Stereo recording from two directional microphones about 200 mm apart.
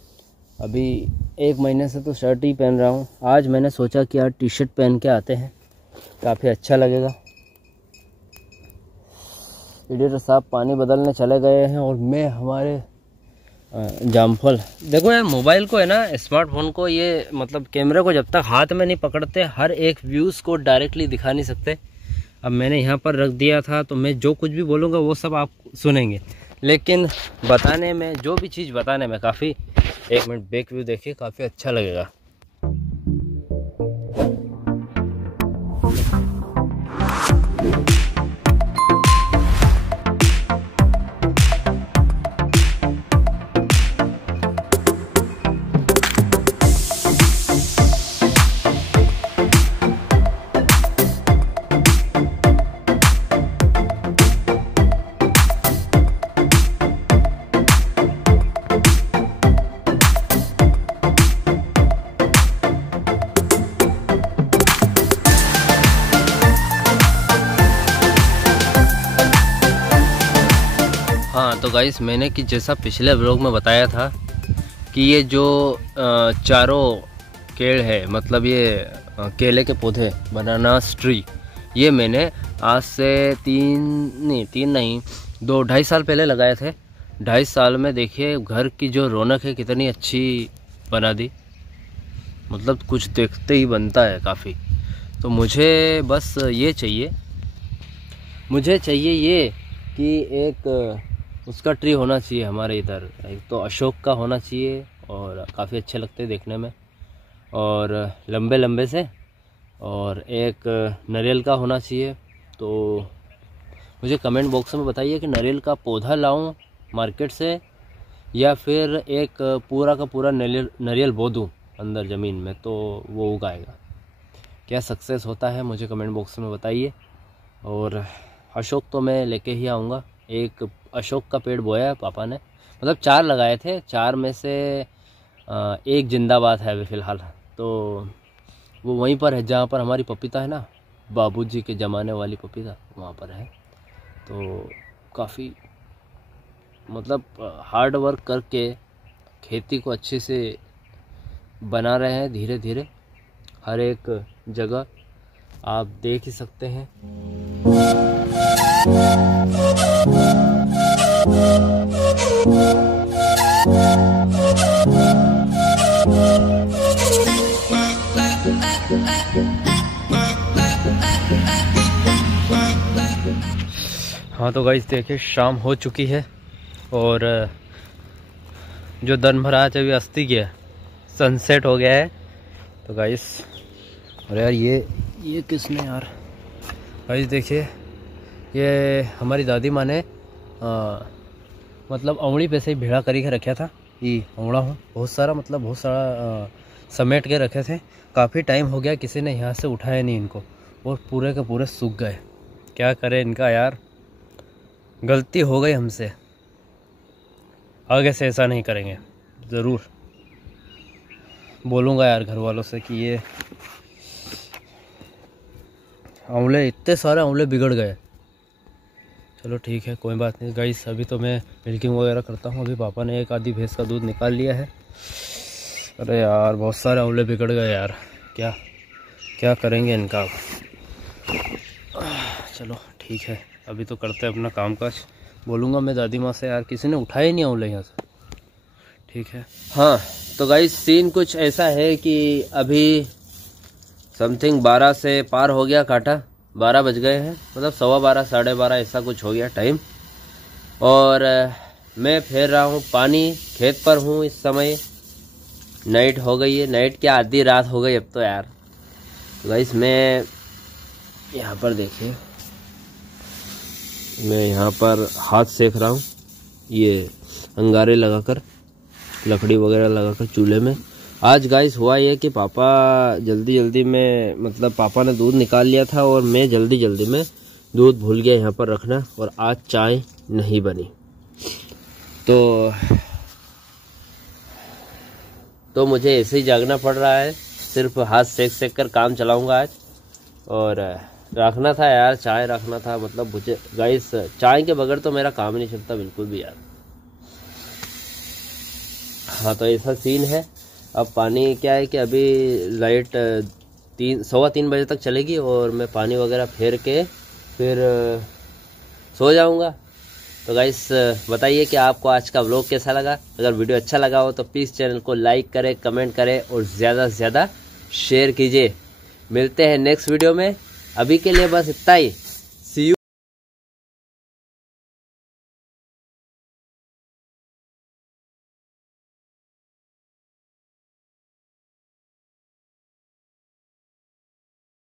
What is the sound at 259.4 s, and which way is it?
Speech, centre (ahead or behind).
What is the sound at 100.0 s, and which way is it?
Speech, 15° right (ahead or behind).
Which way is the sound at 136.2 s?
5° right (ahead or behind).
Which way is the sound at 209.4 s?
10° left (ahead or behind).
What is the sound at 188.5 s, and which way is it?
Speech, 5° right (ahead or behind).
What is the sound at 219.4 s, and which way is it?
Speech, centre (ahead or behind).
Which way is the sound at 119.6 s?
5° right (ahead or behind).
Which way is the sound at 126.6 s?
35° right (ahead or behind).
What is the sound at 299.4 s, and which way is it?
Speech, 5° right (ahead or behind).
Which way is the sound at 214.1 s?
10° right (ahead or behind).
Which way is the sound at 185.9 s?
10° right (ahead or behind).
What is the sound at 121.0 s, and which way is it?
Speech, centre (ahead or behind).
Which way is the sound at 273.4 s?
40° right (ahead or behind).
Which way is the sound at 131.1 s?
5° right (ahead or behind).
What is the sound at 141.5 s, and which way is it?
Speech, 30° right (ahead or behind).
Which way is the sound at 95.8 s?
15° left (ahead or behind).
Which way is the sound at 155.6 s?
10° left (ahead or behind).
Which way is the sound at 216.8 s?
5° left (ahead or behind).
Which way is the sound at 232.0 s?
Centre (ahead or behind).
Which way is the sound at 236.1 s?
10° left (ahead or behind).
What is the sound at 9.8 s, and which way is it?
Speech, 10° right (ahead or behind).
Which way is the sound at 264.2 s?
25° right (ahead or behind).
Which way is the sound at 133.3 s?
30° right (ahead or behind).